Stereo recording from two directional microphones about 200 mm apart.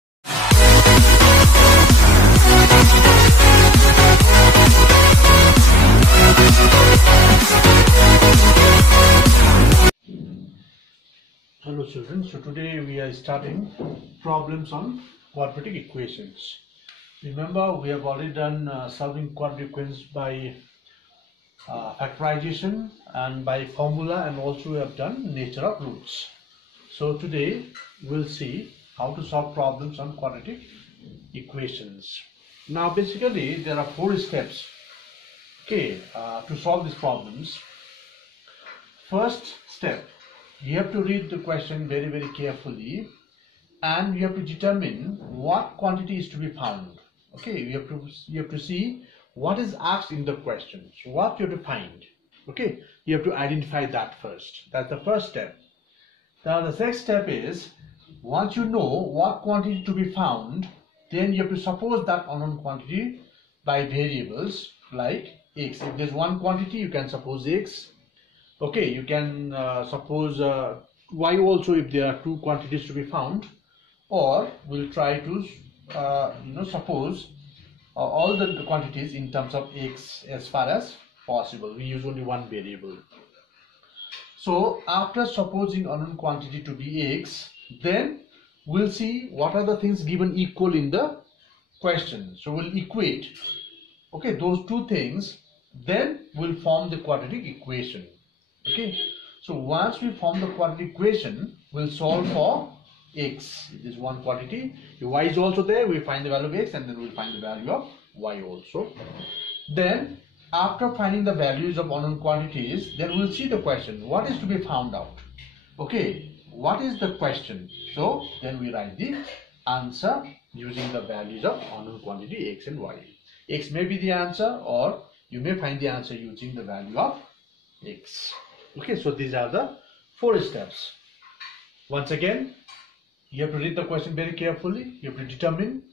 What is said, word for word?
Hello children, so today we are starting problems on quadratic equations. Remember, we have already done uh, solving quadratic equations by uh, factorization and by formula, and also we have done nature of roots. So today we'll see how to solve problems on quadratic equations. Now basically there are four steps okay, uh, to solve these problems. First step, you have to read the question very very carefully, and you have to determine what quantity is to be found. Okay, you have to you have to see what is asked in the question, so what you have to find. Okay, you have to identify that first. That's the first step. Now the next step is, once you know what quantity to be found, then you have to suppose that unknown quantity by variables like x. If there's one quantity, you can suppose x. Okay, you can uh, suppose uh, y also if there are two quantities to be found, or we'll try to uh, you know suppose uh, all the quantities in terms of x as far as possible. We use only one variable. So after supposing unknown quantity to be x, then we'll see what are the things given equal in the question. So we'll equate okay those two things, then we'll form the quadratic equation. Okay, so once we form the quadratic equation, we'll solve for x. It is one quantity. If y is also there, we find the value of x, and then we'll find the value of y also. Then after finding the values of unknown quantities, then we'll see the question, what is to be found out. Okay, what is the question? So then we write the answer using the values of unknown quantity x and y. X may be the answer, or you may find the answer using the value of x. Okay, so these are the four steps. Once again, you have to read the question very carefully. You have to determine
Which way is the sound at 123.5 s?
35° right (ahead or behind).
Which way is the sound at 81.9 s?
35° right (ahead or behind).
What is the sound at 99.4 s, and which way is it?
A man's voice, 25° right (ahead or behind).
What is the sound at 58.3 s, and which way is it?
Speech, 25° right (ahead or behind).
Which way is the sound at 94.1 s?
25° right (ahead or behind).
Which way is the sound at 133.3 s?
30° right (ahead or behind).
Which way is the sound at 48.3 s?
25° right (ahead or behind).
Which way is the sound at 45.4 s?
25° right (ahead or behind).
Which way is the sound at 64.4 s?
25° right (ahead or behind).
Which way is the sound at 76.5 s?
25° right (ahead or behind).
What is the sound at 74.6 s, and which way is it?
Speech, 25° right (ahead or behind).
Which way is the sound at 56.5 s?
20° right (ahead or behind).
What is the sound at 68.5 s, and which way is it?
Speech, 30° right (ahead or behind).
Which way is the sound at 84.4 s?
25° right (ahead or behind).